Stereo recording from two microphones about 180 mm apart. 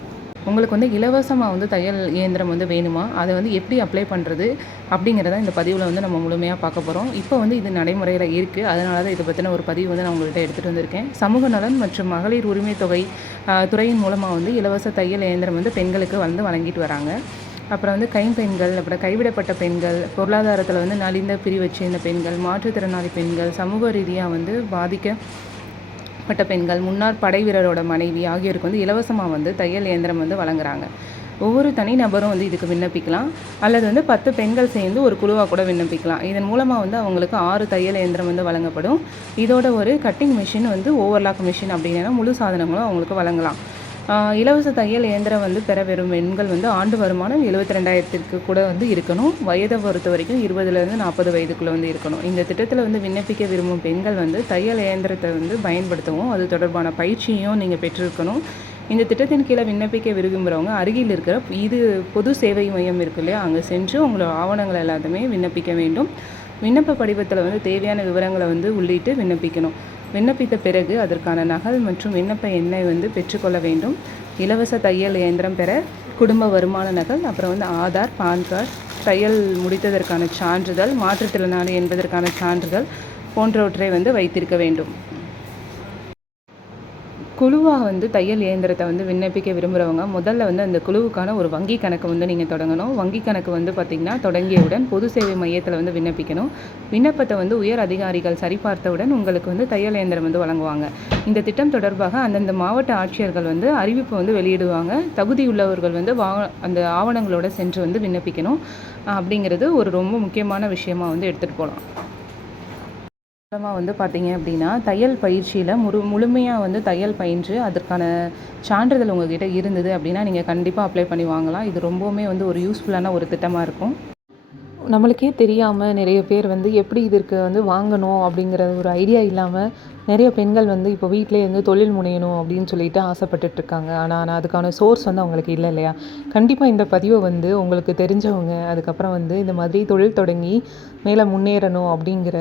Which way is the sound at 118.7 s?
5° left (ahead or behind).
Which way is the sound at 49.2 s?
10° left (ahead or behind).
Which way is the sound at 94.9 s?
5° left (ahead or behind).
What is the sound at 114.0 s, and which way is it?
A woman's voice, 10° left (ahead or behind).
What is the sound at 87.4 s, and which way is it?
A woman's voice, 5° left (ahead or behind).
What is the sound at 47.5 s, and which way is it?
Speech, 15° left (ahead or behind).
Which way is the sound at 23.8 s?
10° left (ahead or behind).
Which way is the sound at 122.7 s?
5° left (ahead or behind).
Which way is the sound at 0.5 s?
15° left (ahead or behind).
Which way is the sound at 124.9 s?
30° left (ahead or behind).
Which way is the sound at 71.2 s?
15° left (ahead or behind).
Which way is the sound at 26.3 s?
10° left (ahead or behind).